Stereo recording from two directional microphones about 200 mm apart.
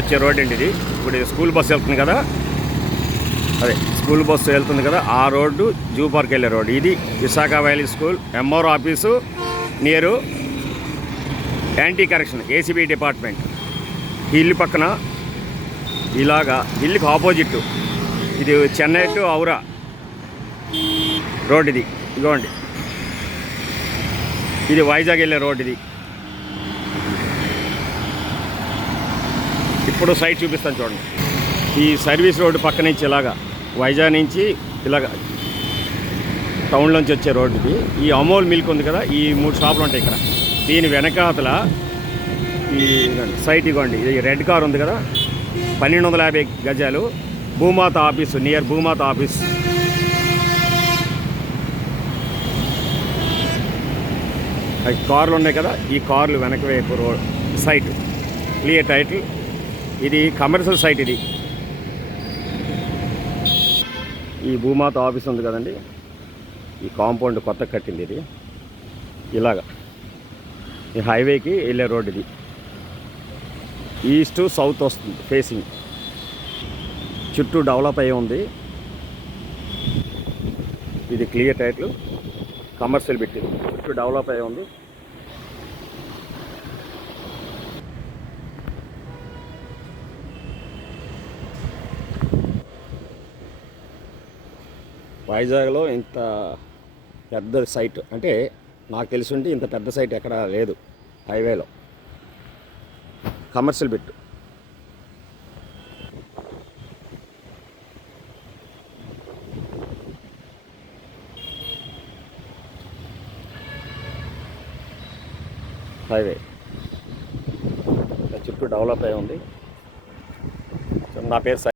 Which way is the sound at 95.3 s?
40° right (ahead or behind).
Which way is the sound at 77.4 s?
10° right (ahead or behind).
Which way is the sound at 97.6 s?
35° right (ahead or behind).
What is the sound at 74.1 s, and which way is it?
Speech, 10° right (ahead or behind).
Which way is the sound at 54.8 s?
15° right (ahead or behind).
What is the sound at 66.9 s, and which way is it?
Speech, 10° right (ahead or behind).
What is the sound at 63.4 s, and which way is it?
Vehicle, 45° right (ahead or behind).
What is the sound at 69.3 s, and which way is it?
Speech, centre (ahead or behind).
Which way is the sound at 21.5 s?
Centre (ahead or behind).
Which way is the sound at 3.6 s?
Centre (ahead or behind).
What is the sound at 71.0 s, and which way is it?
Speech, 5° right (ahead or behind).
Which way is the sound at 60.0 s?
10° right (ahead or behind).